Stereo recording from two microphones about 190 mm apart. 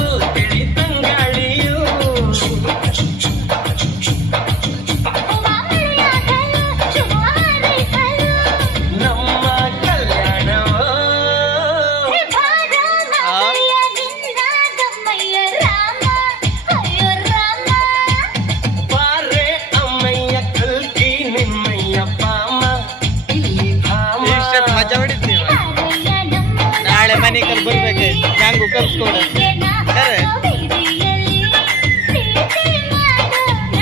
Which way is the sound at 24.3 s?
20° left (ahead or behind).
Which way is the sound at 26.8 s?
10° left (ahead or behind).